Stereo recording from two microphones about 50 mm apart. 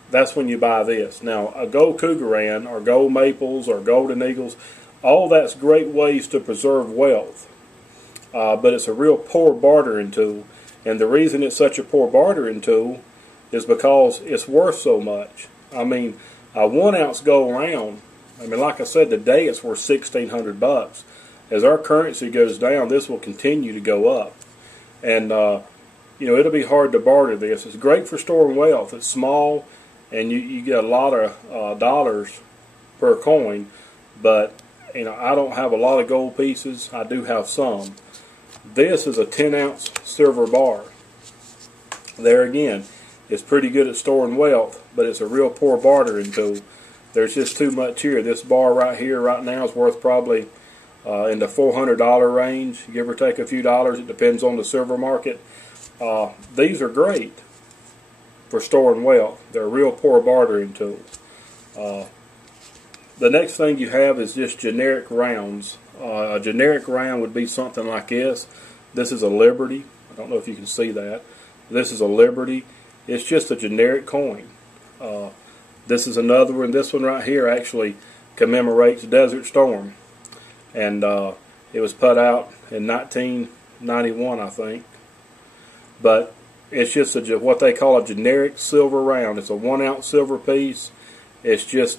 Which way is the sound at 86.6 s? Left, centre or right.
Left.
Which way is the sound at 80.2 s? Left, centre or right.
Left.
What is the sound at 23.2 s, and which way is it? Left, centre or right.
Speech, left.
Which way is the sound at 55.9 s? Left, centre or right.
Left.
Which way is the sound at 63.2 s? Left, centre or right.
Left.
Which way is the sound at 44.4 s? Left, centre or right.
Left.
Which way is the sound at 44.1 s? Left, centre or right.
Left.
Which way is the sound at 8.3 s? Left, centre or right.
Left.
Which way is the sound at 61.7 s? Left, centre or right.
Centre.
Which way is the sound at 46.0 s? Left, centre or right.
Centre.